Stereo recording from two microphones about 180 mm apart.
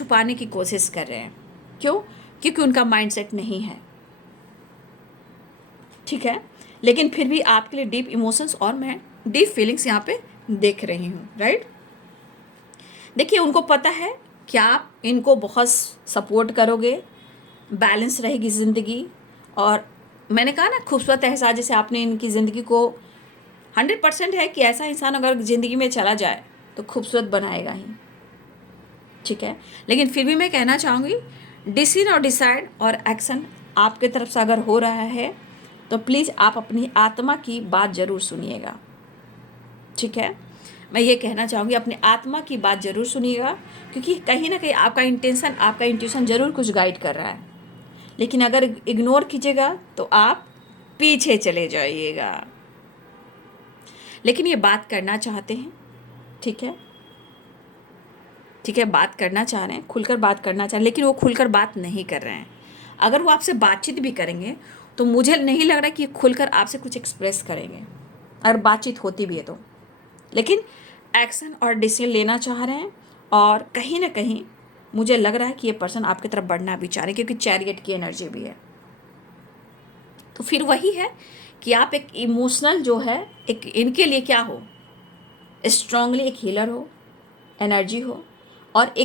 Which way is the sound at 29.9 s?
50° left (ahead or behind).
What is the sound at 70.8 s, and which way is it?
A woman's voice, 45° left (ahead or behind).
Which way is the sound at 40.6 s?
50° left (ahead or behind).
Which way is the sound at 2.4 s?
50° left (ahead or behind).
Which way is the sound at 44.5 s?
45° left (ahead or behind).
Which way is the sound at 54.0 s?
40° left (ahead or behind).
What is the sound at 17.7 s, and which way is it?
A woman's voice, 40° left (ahead or behind).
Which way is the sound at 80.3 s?
30° left (ahead or behind).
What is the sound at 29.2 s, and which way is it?
A woman's voice, 25° left (ahead or behind).